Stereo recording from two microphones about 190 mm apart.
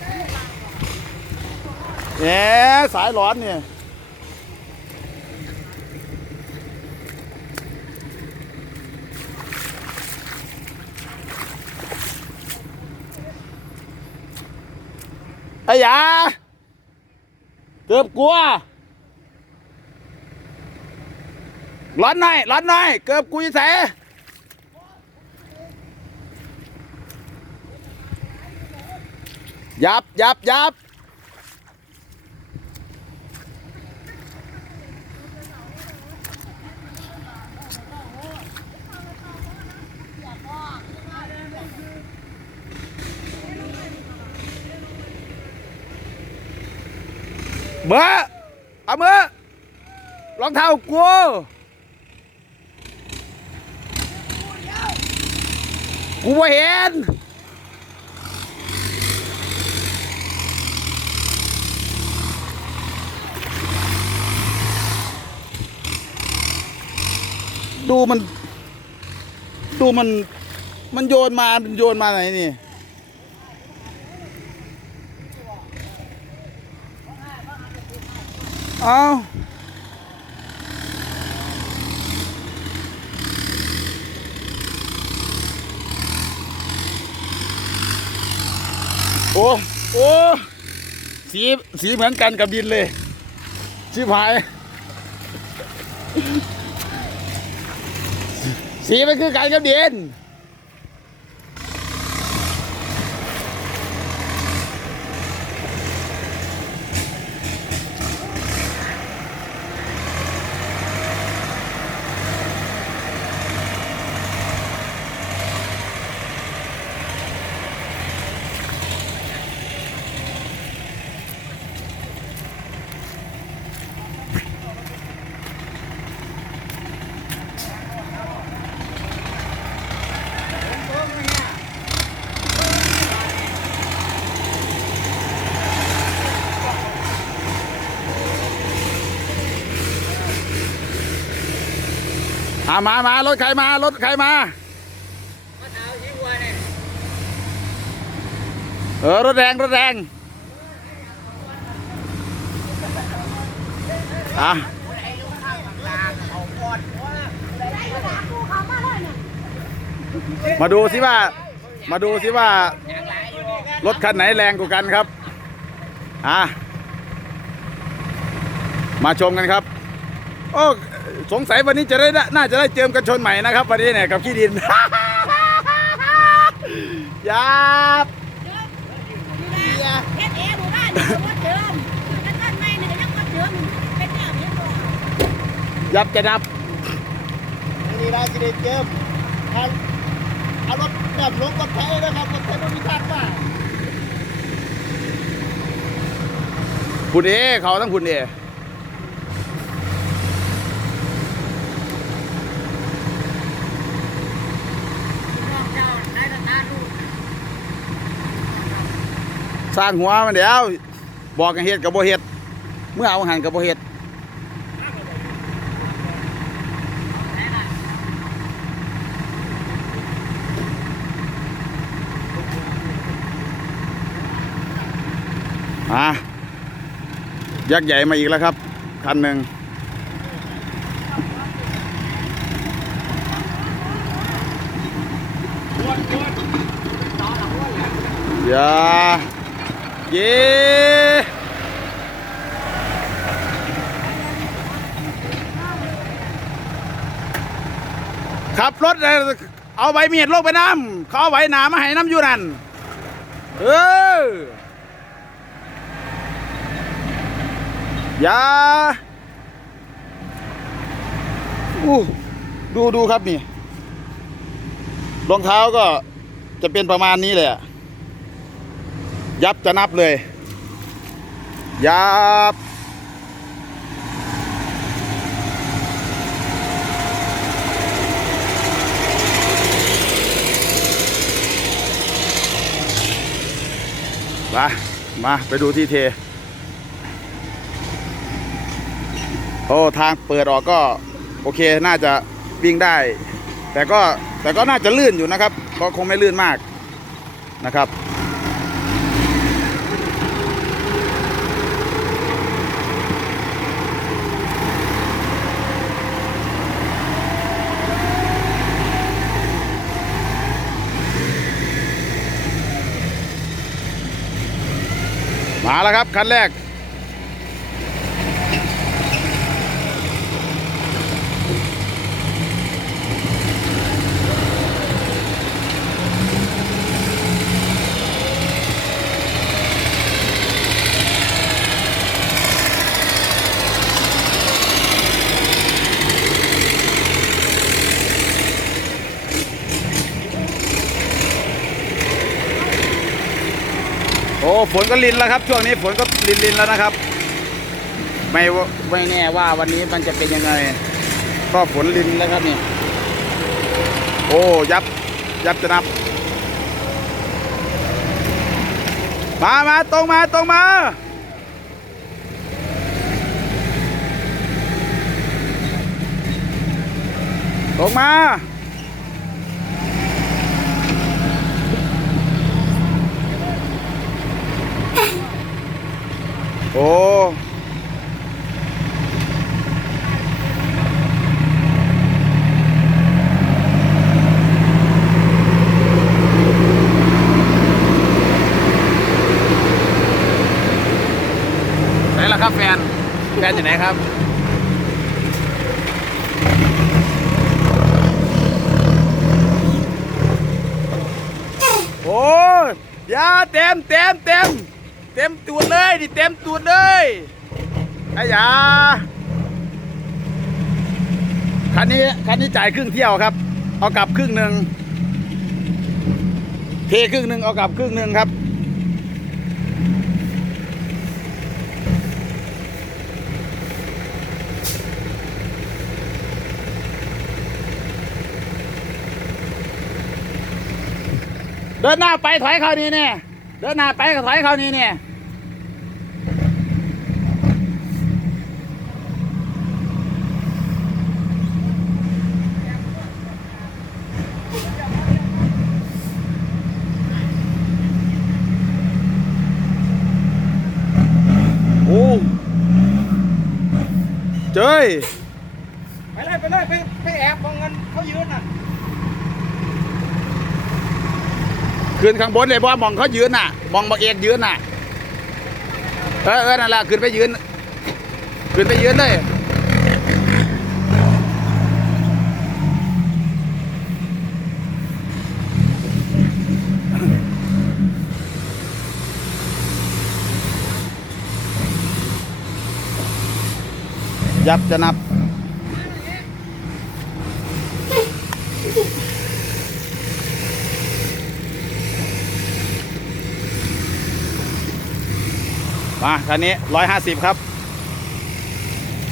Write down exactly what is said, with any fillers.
แหมสายร้อนเนี่ยไอ้ยาเกือบกลัวร้อนหน่อยร้อนหน่อยเกือบกุยแสยับยับยับเมื่อเอาเมื่อรองเท้ากูกูไม่เห็นดูมันดูมันมันโยนมามันโยนมาไหนนี่เอาโอ้โอ้สีสีเหมือนกันกับดินเลยชิบหายสีมันคือกันกับดินมามามารถใครมารถใครมาเออรถแรงรถแรงอ่ะมาดูสิว่ามาดูสิว่ารถคันไหนแรงกว่ากันครับอ่ะมาชมกันครับโอ้สงสัยวันนี้จะได้น่าจะได้เจิมกันชนใหม่นะครับวันนี้เนี่ยกับขี้ดินยับเฮ็ดเองหมู่บ้านมาเจิมกันชนใหม่เนี่ยยังมาเจิมเป็นแนวนี้บ่ยับจะดับนี่ได้จะได้เจิมเอารถแบบลงรถไฟนะครับรถไฟรถวิชาป่ะคุณเอ๋เขาทั้งคุณเอ๋สร้างหัวมันเดี๋ยวบอกกันเฮ็ดกับบ่เฮ็ดเมื่อเอาหันกับบ่เฮ็ดอ่ะยักษ์ใหญ่มาอีกแล้วครับคันหนึ่งอย่าเย้ขับรถเอาใบเมียดลงไปน้ำเขาเอาใบหนามาให้น้ำอยู่นั่นเออ ยาอู้ดูดูครับนี่รองเท้าก็จะเป็นประมาณนี้เลยยับจะนับเลยยับมามาไปดูที่เทโอ้ทางเปิดออกก็โอเคน่าจะวิ่งได้แต่ก็แต่ก็น่าจะลื่นอยู่นะครับก็คงไม่ลื่นมากนะครับมาแล้วครับคันแรกโอ้ฝนก็ลินแล้วครับช่วงนี้ฝนก็ลินลินแล้วนะครับไม่ไม่แน่ว่าวันนี้มันจะเป็นยังไงก็ฝนลินแล้วครับนี่โอ้ยับยับจะนับมามาตรงมาตรงมาตรงมาโอ้ไหนล่ะครับแฟนแฟนอยู่ไหนครับโอ้ยยาเต็มเต็มเต็มเต็มตัวเลยดิเต็มตัวเลยไอ้ยาคันนี้คันนี้จ่ายครึ่งเที่ยวครับเอากลับครึ่งหนึ่งเทครึ่งหนึ่งเอากลับครึ่งหนึ่งครับเดินหน้าไปถอยเขานี้เนี่ยเดินหน้าไปก็ถอยเขานี้เนี่ยโอ้เจ้ยไปเลยไปเลยไปไปแอบของเงินเขายืนน่ะขึ้นข้างบนเลยบ่มองเขายืนน่ะมองบักเอกยืนน่ะเออเออนั่นแหละขึ้นไปยืนขึ้นไปยืนเลยยับจะนับมาคันนี้ร้อยห้าสิบครับ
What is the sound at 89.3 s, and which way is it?
Speech, 35° left (ahead or behind).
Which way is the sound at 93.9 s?
20° left (ahead or behind).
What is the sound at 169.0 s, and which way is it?
Speech, 5° left (ahead or behind).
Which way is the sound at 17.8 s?
30° left (ahead or behind).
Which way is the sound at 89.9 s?
40° left (ahead or behind).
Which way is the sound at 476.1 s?
40° right (ahead or behind).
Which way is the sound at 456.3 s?
65° left (ahead or behind).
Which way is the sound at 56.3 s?
15° left (ahead or behind).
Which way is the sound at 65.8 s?
40° left (ahead or behind).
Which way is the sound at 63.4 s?
5° right (ahead or behind).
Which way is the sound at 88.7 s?
10° left (ahead or behind).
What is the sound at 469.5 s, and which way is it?
Vehicle, 60° left (ahead or behind).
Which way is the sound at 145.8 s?
65° left (ahead or behind).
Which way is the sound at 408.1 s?
10° left (ahead or behind).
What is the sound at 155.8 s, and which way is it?
Vehicle, 10° left (ahead or behind).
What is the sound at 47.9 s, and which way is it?
Speech, 10° left (ahead or behind).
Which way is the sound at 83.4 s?
45° left (ahead or behind).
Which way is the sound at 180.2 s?
35° right (ahead or behind).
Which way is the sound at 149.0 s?
10° left (ahead or behind).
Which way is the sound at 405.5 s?
5° left (ahead or behind).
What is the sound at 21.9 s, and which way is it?
Speech, 15° left (ahead or behind).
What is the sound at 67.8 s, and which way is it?
Speech, 25° left (ahead or behind).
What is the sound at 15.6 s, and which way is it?
Speech, 5° left (ahead or behind).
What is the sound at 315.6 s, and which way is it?
Speech, 5° left (ahead or behind).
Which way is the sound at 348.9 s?
20° left (ahead or behind).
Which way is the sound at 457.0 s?
45° left (ahead or behind).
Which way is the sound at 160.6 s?
10° left (ahead or behind).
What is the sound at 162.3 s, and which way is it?
Speech, 10° left (ahead or behind).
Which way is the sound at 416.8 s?
Centre (ahead or behind).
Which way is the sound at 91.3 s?
40° left (ahead or behind).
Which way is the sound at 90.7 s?
65° right (ahead or behind).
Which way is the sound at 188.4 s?
40° left (ahead or behind).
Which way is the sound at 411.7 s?
10° left (ahead or behind).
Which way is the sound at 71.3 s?
35° left (ahead or behind).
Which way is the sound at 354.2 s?
10° left (ahead or behind).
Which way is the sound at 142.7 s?
15° left (ahead or behind).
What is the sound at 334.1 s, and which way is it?
Jackhammer, 25° left (ahead or behind).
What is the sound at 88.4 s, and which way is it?
Vehicle, 25° left (ahead or behind).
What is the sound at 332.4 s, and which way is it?
Jackhammer, 10° left (ahead or behind).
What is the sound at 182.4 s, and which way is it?
Vehicle, 40° right (ahead or behind).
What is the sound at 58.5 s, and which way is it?
Vehicle, 50° left (ahead or behind).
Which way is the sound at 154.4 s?
5° left (ahead or behind).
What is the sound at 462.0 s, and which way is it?
Speech, 5° right (ahead or behind).